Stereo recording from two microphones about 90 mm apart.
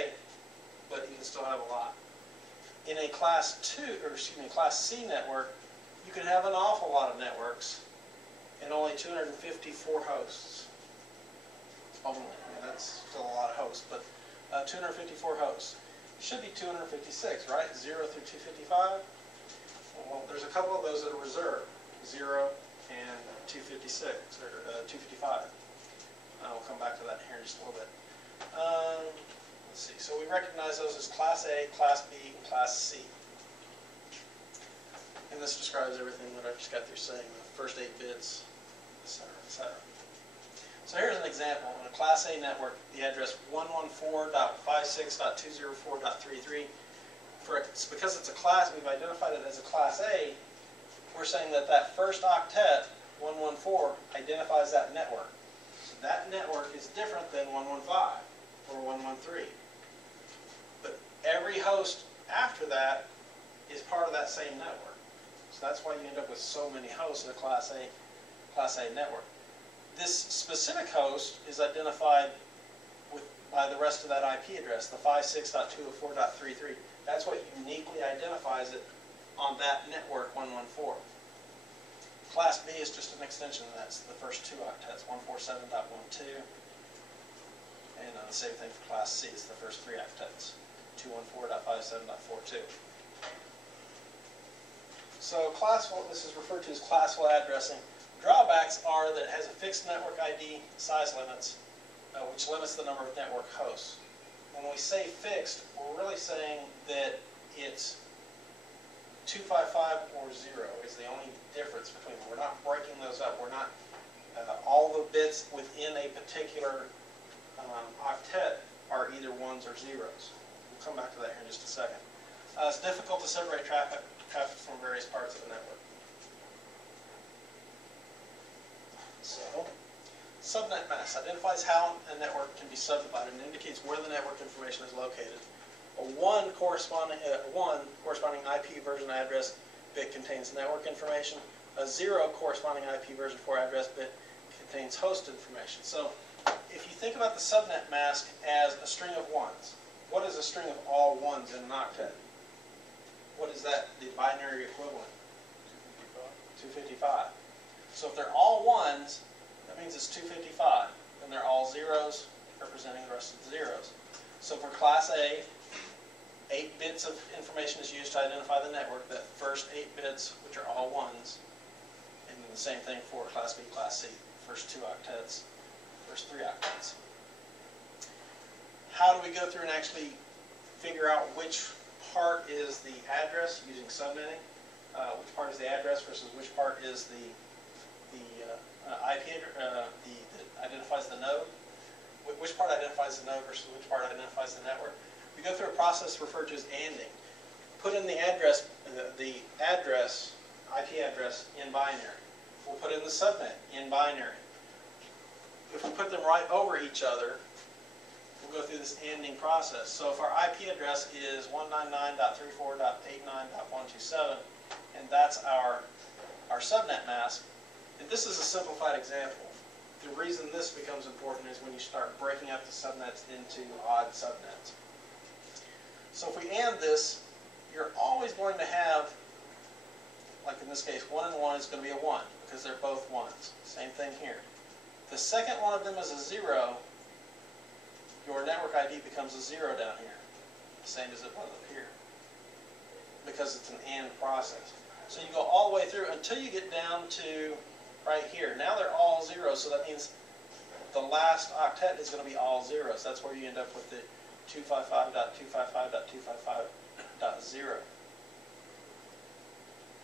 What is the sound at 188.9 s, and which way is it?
A man's voice, 5° right (ahead or behind).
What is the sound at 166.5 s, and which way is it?
Speech, centre (ahead or behind).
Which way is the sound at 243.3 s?
Centre (ahead or behind).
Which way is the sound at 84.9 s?
Centre (ahead or behind).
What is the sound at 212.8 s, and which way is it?
A man's voice, 5° right (ahead or behind).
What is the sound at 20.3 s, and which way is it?
Speech, centre (ahead or behind).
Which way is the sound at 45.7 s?
20° right (ahead or behind).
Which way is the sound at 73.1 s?
Centre (ahead or behind).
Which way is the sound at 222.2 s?
10° right (ahead or behind).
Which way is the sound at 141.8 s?
Centre (ahead or behind).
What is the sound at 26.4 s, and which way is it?
A man's voice, 5° right (ahead or behind).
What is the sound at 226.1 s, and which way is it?
Speech, centre (ahead or behind).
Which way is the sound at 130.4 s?
Centre (ahead or behind).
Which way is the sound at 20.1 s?
15° right (ahead or behind).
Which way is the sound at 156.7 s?
5° right (ahead or behind).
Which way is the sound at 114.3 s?
5° right (ahead or behind).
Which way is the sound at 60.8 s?
Centre (ahead or behind).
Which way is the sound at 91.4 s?
5° right (ahead or behind).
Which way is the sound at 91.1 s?
15° right (ahead or behind).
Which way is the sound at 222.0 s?
20° right (ahead or behind).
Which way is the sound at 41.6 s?
10° right (ahead or behind).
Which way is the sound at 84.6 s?
10° right (ahead or behind).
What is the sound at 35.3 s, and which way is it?
A man's voice, centre (ahead or behind).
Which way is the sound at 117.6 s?
15° right (ahead or behind).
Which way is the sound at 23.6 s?
Centre (ahead or behind).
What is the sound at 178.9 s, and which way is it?
Speech, centre (ahead or behind).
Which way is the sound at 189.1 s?
5° right (ahead or behind).